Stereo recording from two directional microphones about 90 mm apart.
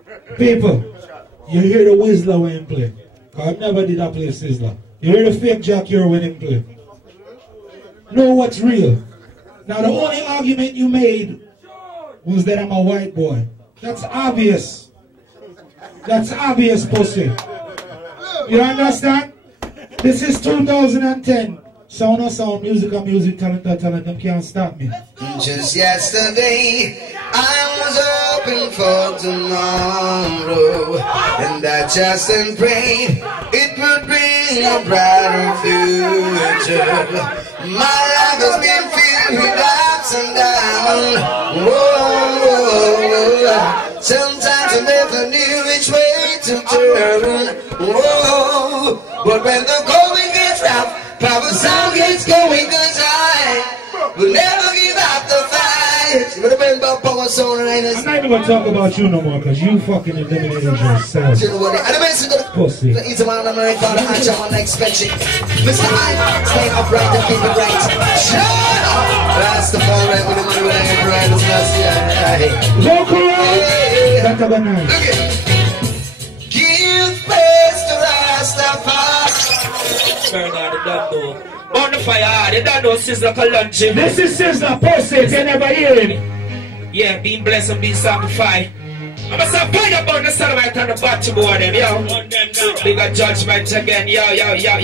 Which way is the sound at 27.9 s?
40° right (ahead or behind).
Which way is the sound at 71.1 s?
30° right (ahead or behind).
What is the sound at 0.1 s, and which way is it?
A man's voice, 35° right (ahead or behind).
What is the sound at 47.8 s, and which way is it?
Music, 40° right (ahead or behind).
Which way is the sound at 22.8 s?
30° right (ahead or behind).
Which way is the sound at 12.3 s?
40° right (ahead or behind).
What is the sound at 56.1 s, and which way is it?
Speech, 35° right (ahead or behind).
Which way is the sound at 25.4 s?
35° right (ahead or behind).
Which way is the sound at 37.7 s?
35° right (ahead or behind).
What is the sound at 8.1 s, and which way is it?
A man's voice, 35° right (ahead or behind).